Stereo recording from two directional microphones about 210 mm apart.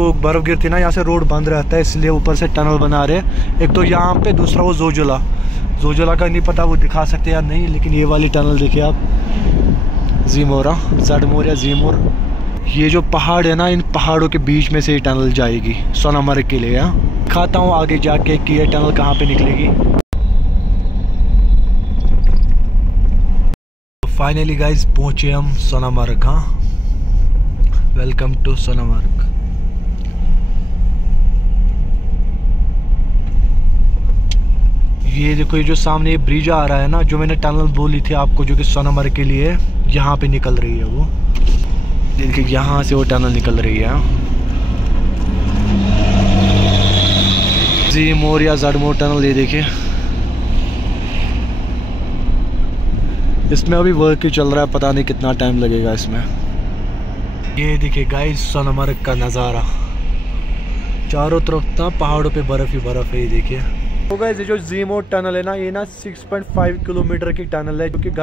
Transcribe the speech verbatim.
तो बर्फ़ गिरती ना, यहाँ से रोड बंद रहता है, इसलिए ऊपर से टनल बना रहे हैं। एक तो यहाँ पे, दूसरा वो जोजिला जोजिला का नहीं पता वो दिखा सकते या नहीं, लेकिन ये वाली टनल देखिए आप, ज़ीमोरा ज़डमोर या ज़ीमोर। ये जो पहाड़ है ना, इन पहाड़ों के बीच में से ये टनल जाएगी सोनामर्ग के लिए। यहाँ दिखाता हूँ आगे जाके कि ये टनल कहाँ पे निकलेगी। फाइनली गाइज पहुँचे हम सोनामर्ग। हाँ, वेलकम टू सोनामर्ग। ये देखो, ये जो सामने ये ब्रिज आ रहा है ना, जो मैंने टनल बोली थी आपको, जो कि सोनामर्ग के लिए यहाँ पे निकल रही है वो। देखिए यहाँ से वो टनल निकल रही है। ज़ीमोर या ज़डमोर टनल, ये देखिए, इसमें अभी वर्क ही चल रहा है, पता नहीं कितना टाइम लगेगा इसमें। ये देखिए गाइस सोनामर्ग का नज़ारा, चारों तरफ ना पहाड़ों पे बर्फ़ ही बर्फ़ है। ये देखिए तो गाइस, ये जो ज़ीमोर टनल है ना, ये ना सिक्स पॉइंट फाइव किलोमीटर की टनल है, जो कि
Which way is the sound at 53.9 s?
30° left (ahead or behind).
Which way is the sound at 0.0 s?
5° right (ahead or behind).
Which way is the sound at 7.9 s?
35° left (ahead or behind).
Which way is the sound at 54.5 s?
15° left (ahead or behind).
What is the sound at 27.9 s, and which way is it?
A man's voice, 5° left (ahead or behind).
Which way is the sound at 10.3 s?
15° left (ahead or behind).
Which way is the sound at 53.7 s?
20° left (ahead or behind).